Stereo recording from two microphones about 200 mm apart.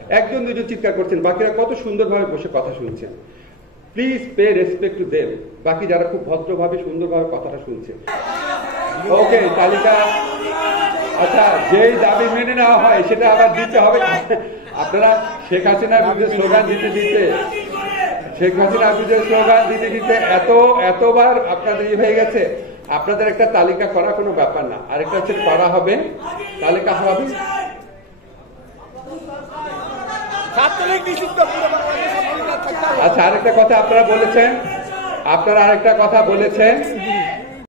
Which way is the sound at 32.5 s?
45° right (ahead or behind).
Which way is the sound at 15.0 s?
45° right (ahead or behind).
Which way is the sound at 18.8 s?
45° right (ahead or behind).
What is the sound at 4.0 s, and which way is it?
A man's voice, 45° right (ahead or behind).